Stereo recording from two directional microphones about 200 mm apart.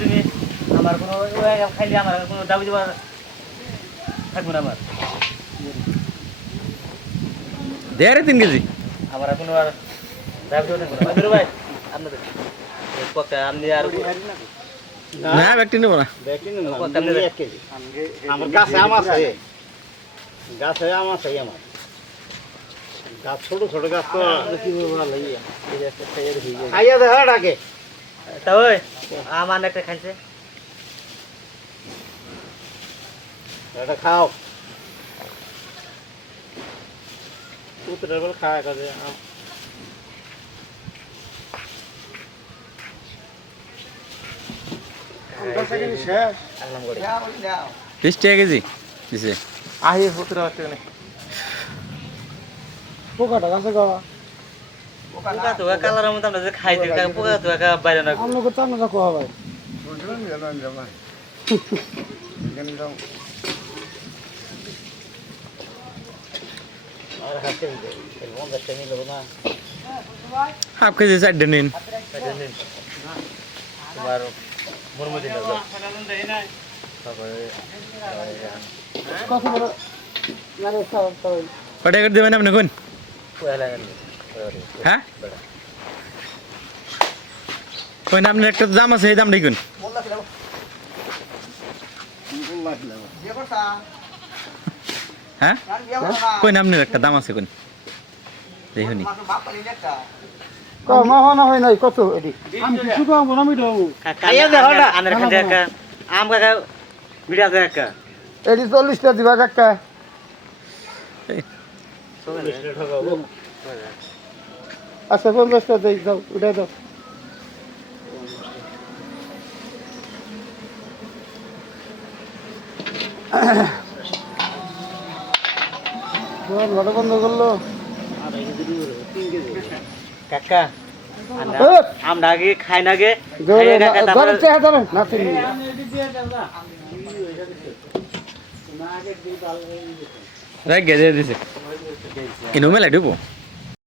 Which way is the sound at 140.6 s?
55° right (ahead or behind).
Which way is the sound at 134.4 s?
20° right (ahead or behind).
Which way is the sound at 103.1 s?
10° left (ahead or behind).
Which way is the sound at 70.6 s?
75° right (ahead or behind).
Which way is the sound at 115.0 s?
15° right (ahead or behind).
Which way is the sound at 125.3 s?
25° left (ahead or behind).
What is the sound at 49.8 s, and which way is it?
Speech, 15° right (ahead or behind).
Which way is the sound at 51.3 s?
75° right (ahead or behind).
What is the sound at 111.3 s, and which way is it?
A man's voice, 75° right (ahead or behind).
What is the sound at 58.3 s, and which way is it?
Speech, 25° right (ahead or behind).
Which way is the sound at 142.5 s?
70° right (ahead or behind).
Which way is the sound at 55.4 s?
5° left (ahead or behind).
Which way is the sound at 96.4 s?
75° right (ahead or behind).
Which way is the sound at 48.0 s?
75° right (ahead or behind).